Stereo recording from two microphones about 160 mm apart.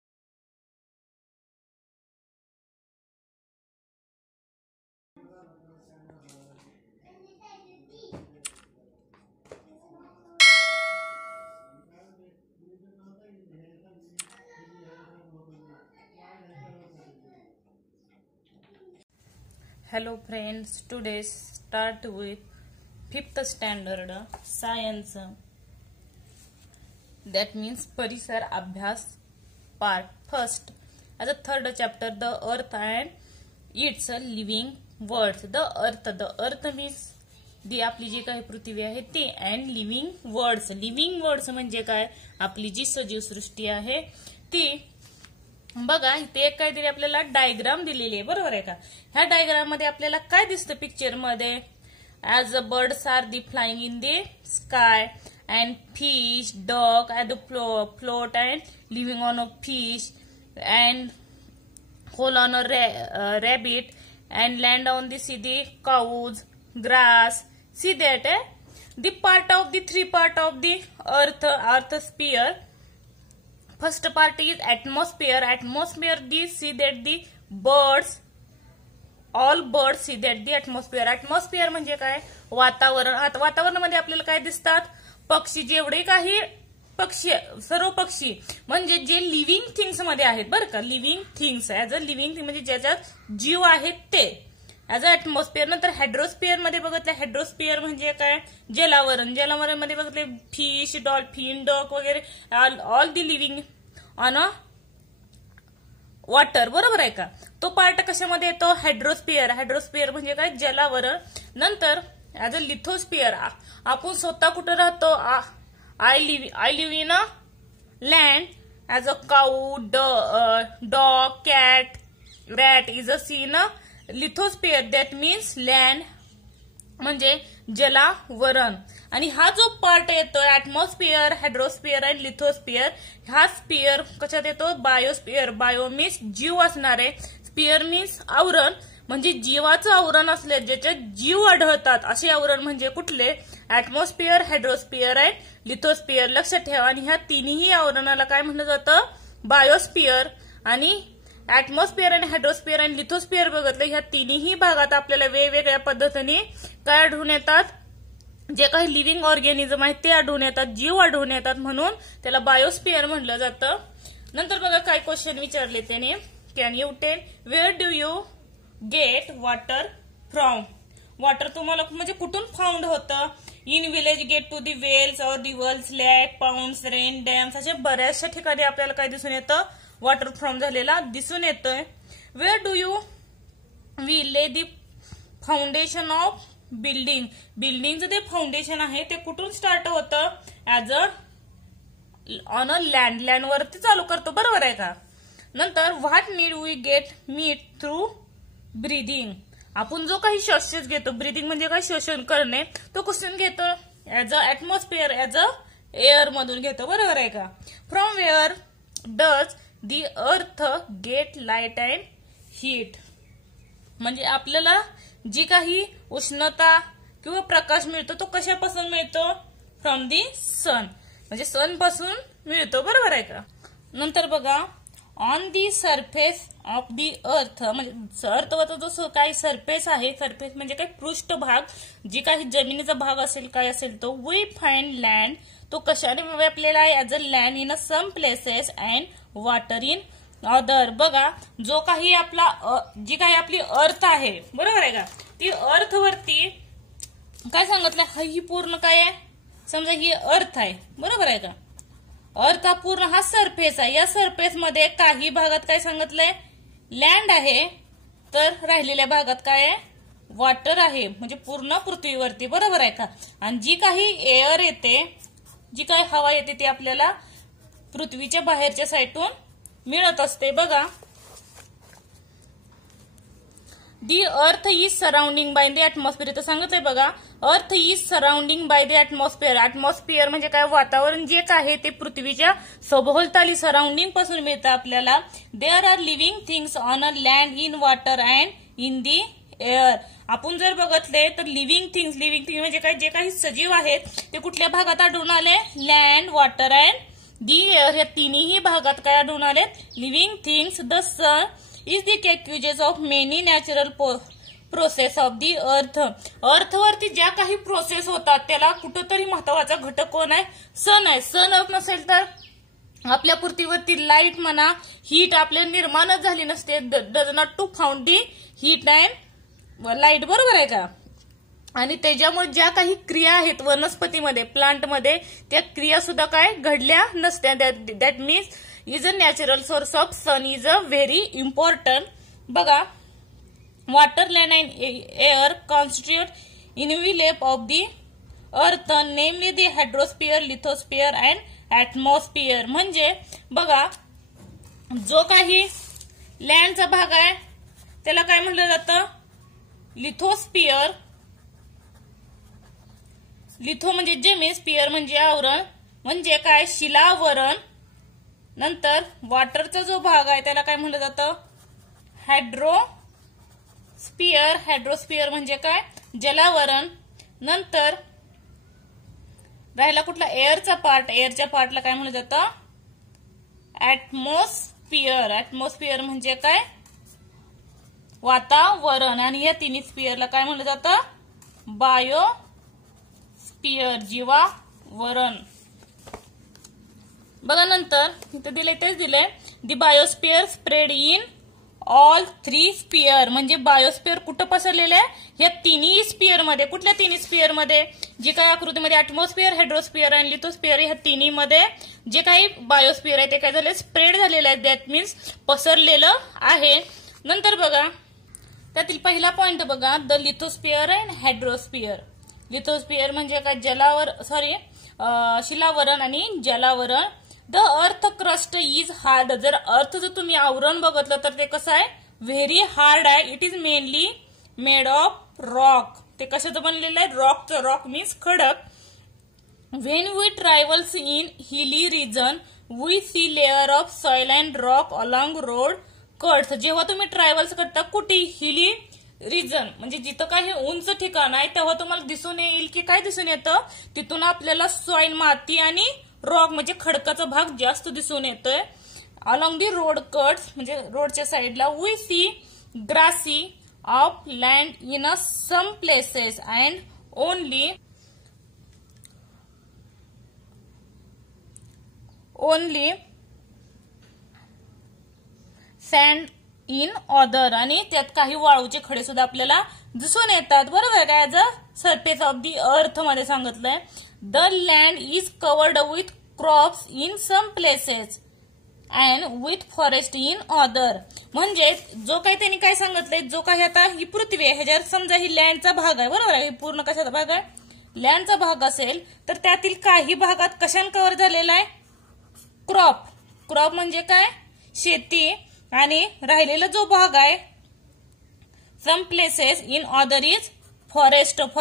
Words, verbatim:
Hello friends, today start with fifth standard science, that means Parisar Abhyas part first. As a third chapter, the earth and its living worlds. The earth, the earth means दी आपली जी काय पृथ्वी आहे ती, and living worlds. living worlds म्हणजे काय, आपली जी सजीव सृष्टी आहे ती. बघा इथे एक काहीतरी आपल्याला डायग्राम दिलेली आहे, बरोबर आहे का. ह्या डायग्राम मध्ये आपल्याला काय दिसतं पिक्चर मध्ये, as a bird's are the flying in the sky and fish dog at the float and living on a fish and hole on a rabbit and land on the C the काऊज grass. See that the part of the three part of the अर्थ अर्थ sphere. First part is atmosphere. Atmosphere, the see that the birds, all birds see that the atmosphere. Atmosphere म्हणजे काय, वातावरण. आता वातावरणामध्ये आपल्याला काय दिसतात, पक्षी, जेवढे काही पक्षी, सर्व पक्षी म्हणजे जे लिव्हिंग थिंग्स मध्ये आहेत बरं का. Living things as a living thing म्हणजे ज्याच्यात जीव आहेत ते, ऍज अ ऍटमॉस्फिअर. नंतर हायड्रोस्फिअर मध्ये बघितलं, हायड्रोस्फिअर म्हणजे काय, जलावरण. जलावरण मध्ये बघितले फिश, डॉल्फिन, डॉग वगैरे, all the living on a water, बरोबर आहे का. तो पार्ट कशामध्ये येतो, हायड्रोस्फिअर. हायड्रोस्फिअर म्हणजे काय, जलावरण. नंतर ऍज अ लिथोस्फिअर, आपण स्वतः कुठे राहतो, I live I live in a land as a cow, dog, cat, rat is a seen a लिथोस्फिअर, that means land म्हणजे जलावरण. आणि हा जो पार्ट येतो ऍटमॉस्फिअर, हायड्रोस्फिअर आणि लिथोस्फिअर, हा स्पियर कशात येतो, बायोस्फिअर. बायो मीन्स जीव असणारे, स्पियर मीन्स आवरण म्हणजे जीवाचं आवरण असले, ज्याच्यात जीव आढळतात असे आवरण म्हणजे कुठले, ऍटमॉस्फिअर, हायड्रोस्फिअर आणि लिथोस्फिअर. लक्षात ठेवा. आणि ह्या तिन्ही आवरणाला काय म्हटलं जातं, बायोस्फिअर. आणि ऍटमॉस्फिअर आणि हायड्रोस्फिअर आणि लिथोस्फिअर बघितलं, ह्या तिन्ही भागात आपल्याला वेगवेगळ्या पद्धतीने काय आढळून येतात, जे काही लिव्हिंग ऑर्गॅनिझम आहेत ते आढळून येतात, जीव आढळून येतात, म्हणून त्याला बायोस्फिअर म्हटलं जातं. नंतर बघा काय क्वेश्चन विचारले त्याने, can you tail where do you get water from. Water तुम्हाला म्हणजे कुठून फाउंड होतं, in village gate to the Wales और reverse, lakh, pounds, rain, dams, अशा बऱ्याचशा ठिकाणी आपल्याला काय दिसून येतं, वॉटर फ्रॉम झालेला दिसून येतोय. वेअर डू यू वी ले दी फाउंडेशन ऑफ बिल्डिंग. बिल्डिंगचं ते फाउंडेशन आहे ते कुठून स्टार्ट होतं, as a on a land. Land वरती चालू करतो, बरोबर आहे का. नंतर what need we get meet through breathing. आपण जो काही श्वास घेतो, ब्रीदिंग म्हणजे काय, श्वसन करणे, तो कुठून घेतो, as a atmosphere, as a air मधून घेतो, बरोबर आहे का. फ्रॉम वेअर डज दी अर्थ गेट लाईट अँड हीट. म्हणजे आपल्याला जी काही उष्णता किंवा प्रकाश मिळतो तो कशापासून मिळतो, फ्रॉम दी सन, म्हणजे सन पासून मिळतो, बरोबर आहे का. नंतर बघा on the surface of the अर्थ, म्हणजे अर्थवरचा जो काही सरफेस आहे, सरफेस म्हणजे काय, पृष्ठभाग, जी काही जमिनीचा भाग असेल काय असेल तो, वी फाइंड लँड, तो कशाने व्यापलेला आहे, as a land in a some places and water in other. बघा जो काही आपला जी काही आपली अर्थ आहे, बरोबर आहे का, ती अर्थ वरती काय सांगितलं, ही पूर्ण काय आहे, समजा ही अर्थ आहे, बरोबर आहे का. अर्थ हा पूर्ण हा सरफेस आहे, या सरफेस मध्ये काही भागात काय सांगितलंय, लँड आहे, तर राहिलेल्या भागात काय आहे, वॉटर आहे, म्हणजे पूर्ण पृथ्वीवरती, बरोबर आहे का? आणि जी काही एअर येते, जी काही हवा येते ती आपल्याला पृथ्वीच्या बाहेरच्या साईडून मिळत असते. बघा, दी earth is surrounding by the atmosphere. इथं सांगितलंय बघा, earth is surrounding by the atmosphere. Atmosphere म्हणजे काय, वातावरण जे आहे ते पृथ्वीच्या सभोवताली सराउंडिंग पासून मिळतं आपल्याला. There R living things on a land, in water and in the air. आपण जर बघितले तर लिव्हिंग थिंग्स, लिव्हिंग थिंग म्हणजे काय, जे काही सजीव आहेत ते कुठल्या भागात आढळून आले, land, water and the air या तिन्ही भागात काय आढळून आले, living things. The sun is the कॅक्युजेस of many natural process of the अर्थ. अर्थवरती ज्या काही प्रोसेस होतात त्याला कुठंतरी महत्वाचा घटक कोण आहे, सन आहे. सन नसेल तर आपल्या पृथ्वीवरती लाईट म्हणा, हीट आपल्याला निर्माणच झाली नसते. Does not to found the heat and light, बरोबर आहे का? आणि त्याच्यामुळे ज्या काही क्रिया आहेत वनस्पतीमध्ये, प्लांटमध्ये, त्या क्रिया सुद्धा काय घडल्या नसत्या. That means is a natural source of sun is a very important. बघा, water, land and air constitute इनव्हिलेप of the अर्थ, नेमली दी हायड्रोस्फिअर, लिथोस्फिअर अँड ऍटमॉस्फिअर. म्हणजे बघा, जो काही लँडचा भाग आहे त्याला काय म्हटलं जातं, लिथोस्फिअर. लिथो म्हणजे जमीन, स्पिअर म्हणजे आवरण, म्हणजे काय, शिलावरण. नंतर वॉटरचा जो भाग आहे त्याला काय म्हटलं जातं, हायड्रोस्फिअर. हायड्रोस्फिअर म्हणजे काय, जलावरण. नंतर राहिला कुठला, एअरचा पार्ट. एअरच्या पार्टला काय म्हटलं जातं, ऍटमॉस्फिअर. ऍटमॉस्फिअर म्हणजे काय, वातावरण. आणि या तिन्ही स्पिअरला काय म्हटलं जातं, बायोस्फिअर, जीवावरण. बघा, नंतर इथे दिले तेच दिले, दी biosphere spread in all three sphere. म्हणजे बायोस्फिअर कुठं पसरलेलं आहे, या तिन्ही स्पिअर मध्ये. कुठल्या तिन्ही स्पिअर मध्ये, जे काही आकृतीमध्ये ऍटमॉस्फिअर, हायड्रोस्फिअर आणि लिथोस्फिअर, ह्या तिन्ही मध्ये जे काही बायोस्फिअर आहे ते काय झाले, स्प्रेड झालेलं आहे. दॅट मीन्स पसरलेलं आहे. नंतर बघा, त्यातील पहिला पॉइंट बघा, द लिथोस्फिअर अँड हायड्रोस्फिअर. लिथोस्फिअर म्हणजे काय, जलावर सॉरी शिलावरण आणि जलावरण. The earth crust is hard. जर अर्थ जर तुम्ही आवरण बघितलं तर ते कसं आहे, व्हेरी हार्ड आहे. It is mainly made of rock. ते कशाचं बनलेलं आहे, रॉकचं. रॉक मीन्स खडक. व्हेन वी ट्रॅव्हल्स इन हिली region we C layer of soil and rock along road cuts. जेव्हा तुम्ही ट्रॅव्हल्स करता कुठे, हिली रिजन म्हणजे जिथं काही उंच ठिकाण आहे, तेव्हा तुम्हाला दिसून येईल की काय दिसून येतं, तिथून आपल्याला सॉइल, माती आणि रॉक म्हणजे खडकाचा भाग जास्त दिसून येतोय. अलॉंग दी रोड कट्स म्हणजे रोडच्या साईडला we C grassy of land in a some places and only only sand in other. आणि त्यात काही वाळूचे खडे सुद्धा आपल्याला दिसून येतात, बरोबर काय. As a surface of the अर्थ मध्ये सांगितलंय. The land is covered with crops in some places and with forest in other. म्हणजे जो काही त्यांनी काय सांगितलंय, जो काही आता ही पृथ्वी आहे ह्याच्यावर समजा ही लँडचा भाग आहे, बरोबर आहे. पूर्ण कशाचा भाग आहे, लँडचा भाग असेल तर त्यातील काही भागात कशाने कव्हर झालेला आहे, क्रॉप. क्रॉप म्हणजे काय, शेती. आणि राहिलेला जो भाग आहे some places in other is forest.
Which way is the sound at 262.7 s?
40° left (ahead or behind).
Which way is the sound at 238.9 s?
30° left (ahead or behind).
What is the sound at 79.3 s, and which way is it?
A woman's voice, 20° left (ahead or behind).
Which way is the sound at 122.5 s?
15° left (ahead or behind).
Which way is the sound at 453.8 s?
30° left (ahead or behind).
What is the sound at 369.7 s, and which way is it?
A woman's voice, 40° left (ahead or behind).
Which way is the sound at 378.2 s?
40° left (ahead or behind).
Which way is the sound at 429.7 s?
35° left (ahead or behind).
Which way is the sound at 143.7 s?
20° left (ahead or behind).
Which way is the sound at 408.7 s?
25° left (ahead or behind).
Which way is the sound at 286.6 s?
40° left (ahead or behind).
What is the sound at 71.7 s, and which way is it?
A woman's voice, 25° left (ahead or behind).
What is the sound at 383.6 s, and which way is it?
A woman's voice, 40° left (ahead or behind).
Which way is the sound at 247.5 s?
35° left (ahead or behind).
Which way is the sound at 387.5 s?
30° left (ahead or behind).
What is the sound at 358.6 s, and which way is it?
A woman's voice, 45° left (ahead or behind).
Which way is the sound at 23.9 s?
35° left (ahead or behind).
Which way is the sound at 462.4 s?
20° left (ahead or behind).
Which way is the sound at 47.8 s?
25° left (ahead or behind).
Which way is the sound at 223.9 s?
30° left (ahead or behind).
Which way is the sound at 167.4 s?
25° left (ahead or behind).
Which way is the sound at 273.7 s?
25° left (ahead or behind).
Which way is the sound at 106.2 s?
25° left (ahead or behind).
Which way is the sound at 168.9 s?
35° left (ahead or behind).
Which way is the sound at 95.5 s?
25° left (ahead or behind).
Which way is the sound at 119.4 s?
15° left (ahead or behind).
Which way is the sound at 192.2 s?
30° left (ahead or behind).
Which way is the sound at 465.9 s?
20° left (ahead or behind).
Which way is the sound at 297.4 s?
25° left (ahead or behind).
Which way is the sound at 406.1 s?
25° left (ahead or behind).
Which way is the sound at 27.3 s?
25° left (ahead or behind).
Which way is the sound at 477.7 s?
30° left (ahead or behind).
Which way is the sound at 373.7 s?
40° left (ahead or behind).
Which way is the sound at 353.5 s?
45° left (ahead or behind).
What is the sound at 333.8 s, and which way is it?
A woman's voice, 35° left (ahead or behind).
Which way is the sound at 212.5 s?
35° left (ahead or behind).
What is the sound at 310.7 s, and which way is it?
A woman's voice, 35° left (ahead or behind).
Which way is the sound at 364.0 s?
45° left (ahead or behind).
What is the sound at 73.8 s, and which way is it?
A woman's voice, 20° left (ahead or behind).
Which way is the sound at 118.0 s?
15° left (ahead or behind).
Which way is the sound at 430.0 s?
30° left (ahead or behind).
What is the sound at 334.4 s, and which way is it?
A woman's voice, 35° left (ahead or behind).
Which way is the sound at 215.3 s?
25° left (ahead or behind).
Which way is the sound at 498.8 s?
40° left (ahead or behind).